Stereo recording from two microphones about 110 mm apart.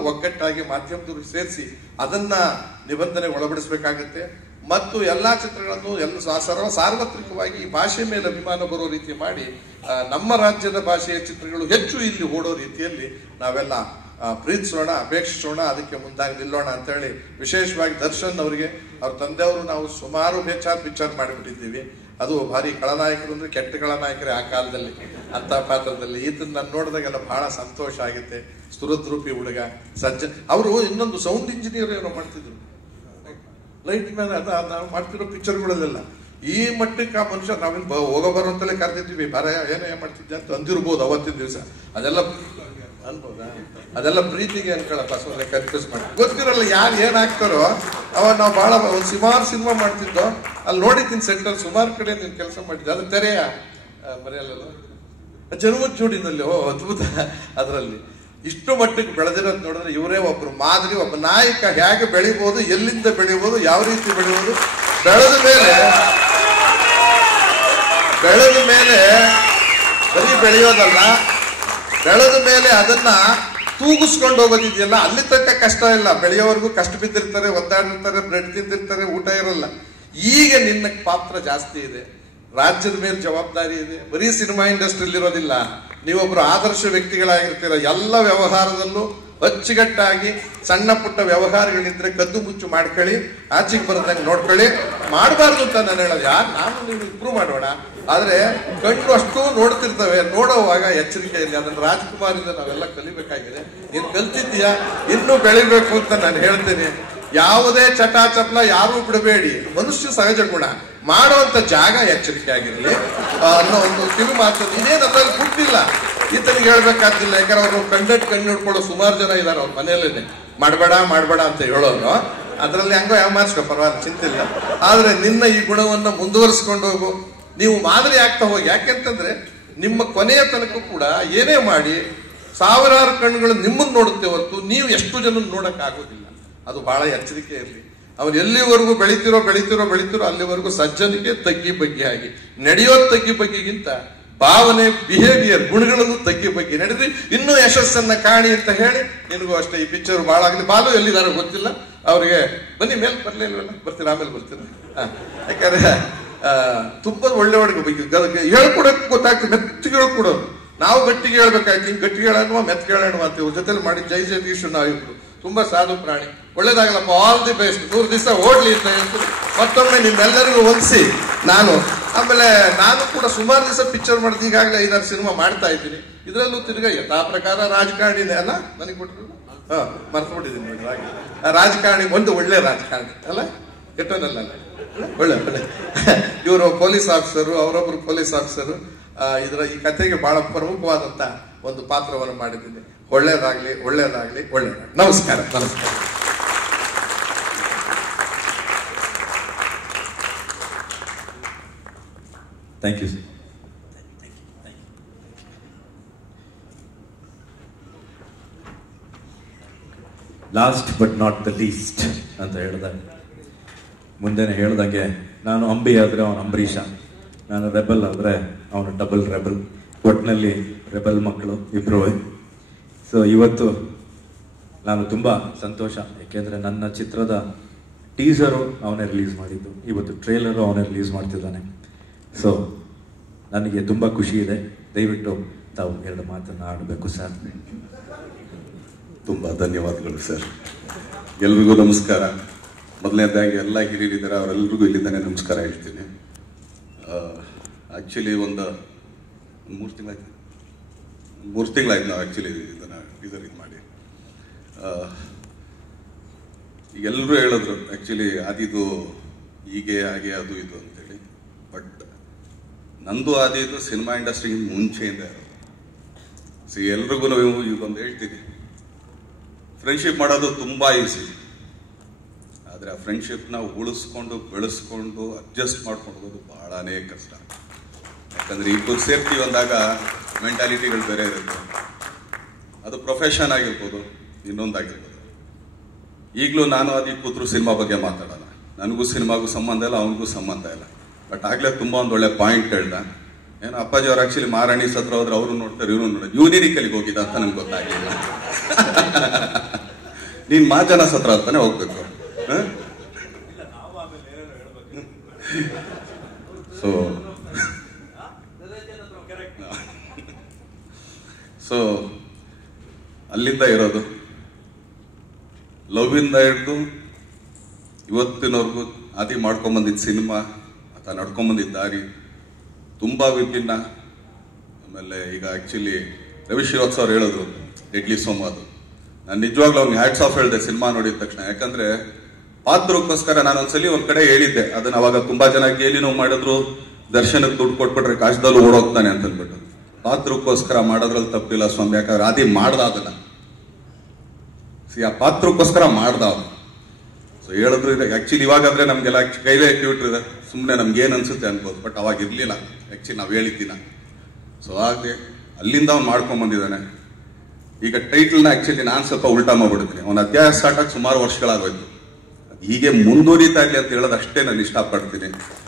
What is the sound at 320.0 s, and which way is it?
A man's voice, 20° right (ahead or behind).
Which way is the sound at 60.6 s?
20° right (ahead or behind).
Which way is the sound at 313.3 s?
20° right (ahead or behind).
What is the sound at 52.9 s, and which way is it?
A man's voice, 20° right (ahead or behind).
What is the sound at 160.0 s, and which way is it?
A man's voice, 20° right (ahead or behind).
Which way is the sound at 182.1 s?
20° right (ahead or behind).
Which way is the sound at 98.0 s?
25° right (ahead or behind).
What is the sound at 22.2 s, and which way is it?
A man's voice, 20° right (ahead or behind).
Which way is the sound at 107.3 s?
25° right (ahead or behind).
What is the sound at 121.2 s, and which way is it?
A man's voice, 25° right (ahead or behind).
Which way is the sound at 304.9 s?
20° right (ahead or behind).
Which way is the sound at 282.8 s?
20° right (ahead or behind).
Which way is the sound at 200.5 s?
25° right (ahead or behind).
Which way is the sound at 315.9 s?
20° right (ahead or behind).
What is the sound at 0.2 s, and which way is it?
A man's voice, 20° right (ahead or behind).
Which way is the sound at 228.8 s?
20° right (ahead or behind).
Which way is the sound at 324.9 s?
20° right (ahead or behind).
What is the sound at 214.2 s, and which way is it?
A man's voice, 20° right (ahead or behind).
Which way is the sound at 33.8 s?
25° right (ahead or behind).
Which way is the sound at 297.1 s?
20° right (ahead or behind).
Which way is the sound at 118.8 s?
20° right (ahead or behind).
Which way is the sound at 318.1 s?
20° right (ahead or behind).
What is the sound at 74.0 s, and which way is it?
A man's voice, 20° right (ahead or behind).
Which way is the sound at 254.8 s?
20° right (ahead or behind).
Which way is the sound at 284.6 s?
20° right (ahead or behind).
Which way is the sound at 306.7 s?
20° right (ahead or behind).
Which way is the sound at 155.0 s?
20° right (ahead or behind).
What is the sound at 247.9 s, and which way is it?
A man's voice, 20° right (ahead or behind).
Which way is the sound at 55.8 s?
25° right (ahead or behind).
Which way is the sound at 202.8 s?
25° right (ahead or behind).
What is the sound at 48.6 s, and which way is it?
A man's voice, 20° right (ahead or behind).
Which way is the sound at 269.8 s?
20° right (ahead or behind).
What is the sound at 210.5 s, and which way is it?
A man's voice, 25° right (ahead or behind).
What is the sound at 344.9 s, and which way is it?
A man's voice, 20° right (ahead or behind).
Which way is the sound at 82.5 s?
20° right (ahead or behind).